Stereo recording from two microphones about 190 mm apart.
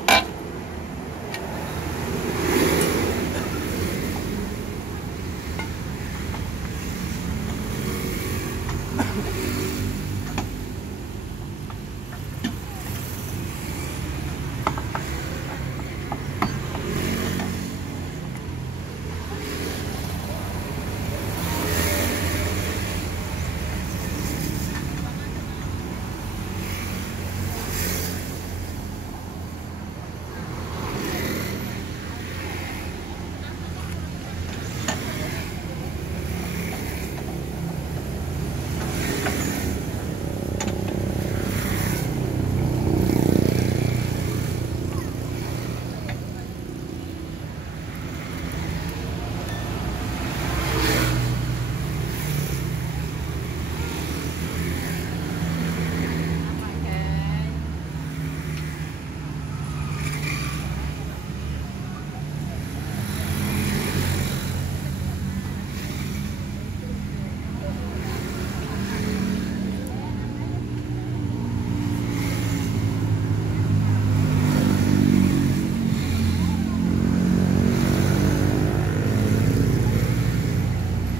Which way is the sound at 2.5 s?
60° right (ahead or behind).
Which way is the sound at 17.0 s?
60° right (ahead or behind).